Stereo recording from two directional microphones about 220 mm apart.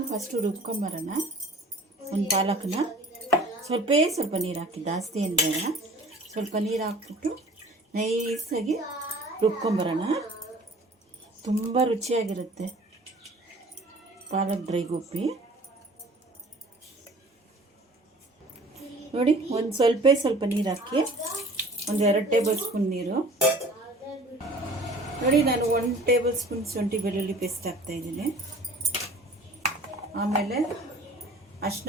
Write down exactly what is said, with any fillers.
First ರುಬ್ಕೊಂಬರೋಣ. ಒಂದು ಪಾಲಕನ್ನ ಸ್ವಲ್ಪೇ ಸ್ವಲ್ಪ ನೀರು ಹಾಕಿ, ಜಾಸ್ತಿ ಏನು ಬೇಡ, ಸ್ವಲ್ಪ ನೀರು ಹಾಕ್ಬಿಟ್ಟು ನೈಸಾಗಿ ರುಬ್ಕೊಂಬರೋಣ. ತುಂಬ ರುಚಿಯಾಗಿರುತ್ತೆ ಪಾಲಕ್ ಡ್ರೈ ಗೋಬಿ. ನೋಡಿ, ಒಂದು ಸ್ವಲ್ಪ ಸ್ವಲ್ಪ ನೀರು ಹಾಕಿ, ಒಂದು ಎರಡು ಟೇಬಲ್ ಸ್ಪೂನ್ ನೀರು ನೋಡಿ. ನಾನು ಒಂದು ಟೇಬಲ್ ಸ್ಪೂನ್ ಶುಂಠಿ ಬೆಳ್ಳುಳ್ಳಿ ಪೇಸ್ಟ್ ಹಾಕ್ತಾಯಿದ್ದೀನಿ. ಆಮೇಲೆ ಅರಿಶಿನ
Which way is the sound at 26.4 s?
45° right (ahead or behind).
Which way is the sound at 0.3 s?
35° right (ahead or behind).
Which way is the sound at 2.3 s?
30° right (ahead or behind).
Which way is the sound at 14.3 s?
30° right (ahead or behind).